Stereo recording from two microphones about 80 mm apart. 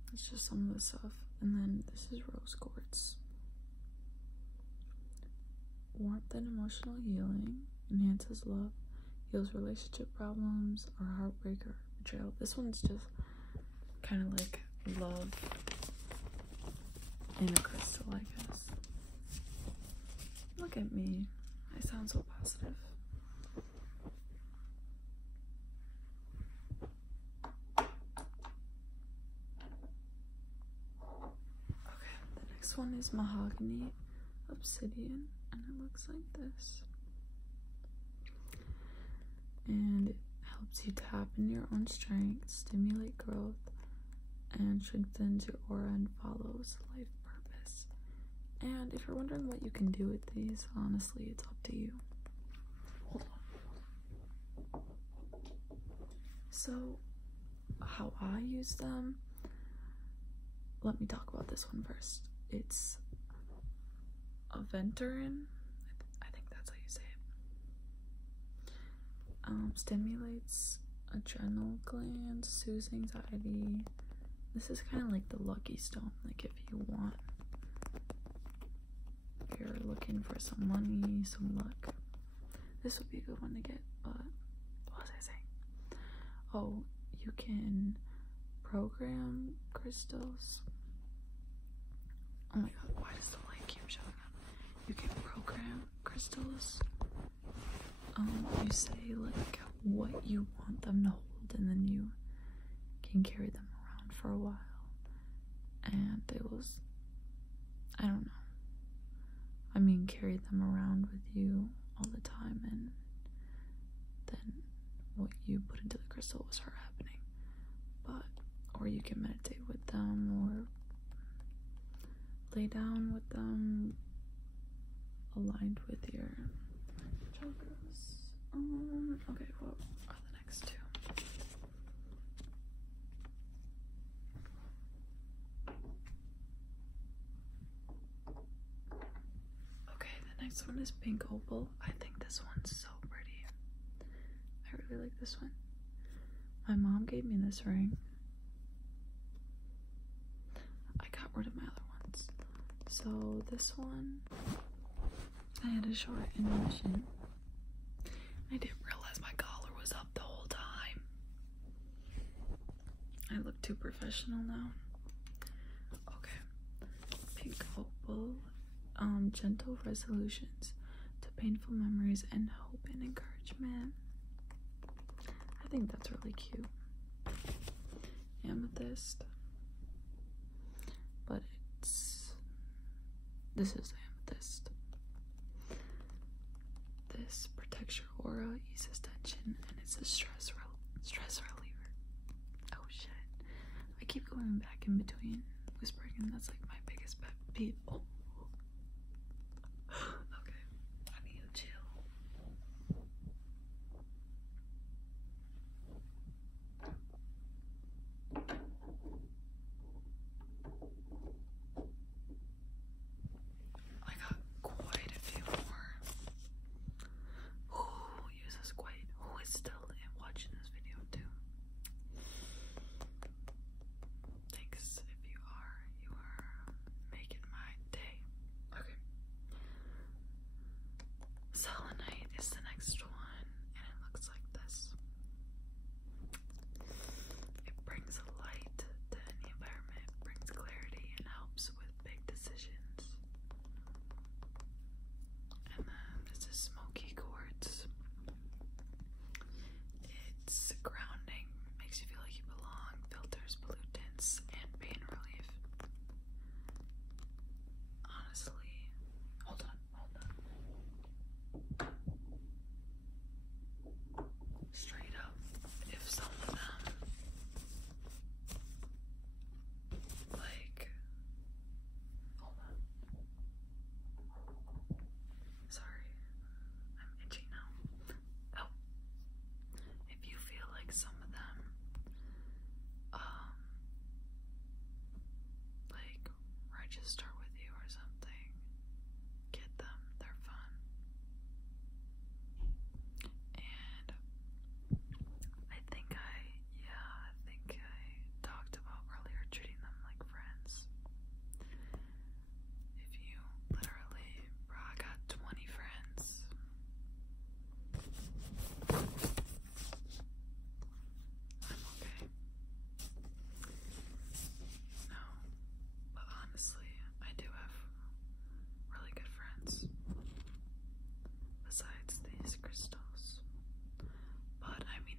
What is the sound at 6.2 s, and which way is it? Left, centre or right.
Speech, left.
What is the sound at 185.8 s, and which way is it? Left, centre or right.
Typing, centre.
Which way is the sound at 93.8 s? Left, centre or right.
Centre.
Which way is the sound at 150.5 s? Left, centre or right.
Centre.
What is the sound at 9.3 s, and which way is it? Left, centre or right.
Speech, left.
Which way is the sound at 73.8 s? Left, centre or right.
Centre.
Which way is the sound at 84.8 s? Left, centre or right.
Left.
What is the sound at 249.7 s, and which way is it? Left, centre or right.
Whispering, centre.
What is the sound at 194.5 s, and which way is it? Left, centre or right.
Speech, centre.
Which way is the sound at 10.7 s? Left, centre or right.
Left.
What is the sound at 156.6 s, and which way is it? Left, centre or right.
Speech, centre.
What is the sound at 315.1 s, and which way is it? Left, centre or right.
Whispering, centre.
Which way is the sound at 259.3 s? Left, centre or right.
Centre.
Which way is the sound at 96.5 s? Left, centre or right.
Centre.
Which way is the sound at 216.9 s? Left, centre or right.
Centre.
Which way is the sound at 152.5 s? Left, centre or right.
Centre.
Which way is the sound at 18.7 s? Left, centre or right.
Centre.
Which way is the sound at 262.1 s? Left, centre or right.
Right.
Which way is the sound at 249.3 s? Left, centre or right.
Centre.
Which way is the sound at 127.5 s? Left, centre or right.
Centre.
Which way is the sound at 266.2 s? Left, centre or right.
Centre.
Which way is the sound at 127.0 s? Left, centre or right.
Centre.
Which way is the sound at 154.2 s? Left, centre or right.
Centre.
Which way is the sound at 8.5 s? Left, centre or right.
Centre.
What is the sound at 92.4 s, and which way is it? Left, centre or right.
Speech, left.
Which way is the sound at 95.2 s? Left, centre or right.
Centre.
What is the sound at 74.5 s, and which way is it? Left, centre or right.
Speech, left.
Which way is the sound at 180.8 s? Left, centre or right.
Centre.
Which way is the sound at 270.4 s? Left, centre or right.
Centre.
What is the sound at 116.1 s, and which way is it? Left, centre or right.
Whispering, centre.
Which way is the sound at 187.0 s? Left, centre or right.
Centre.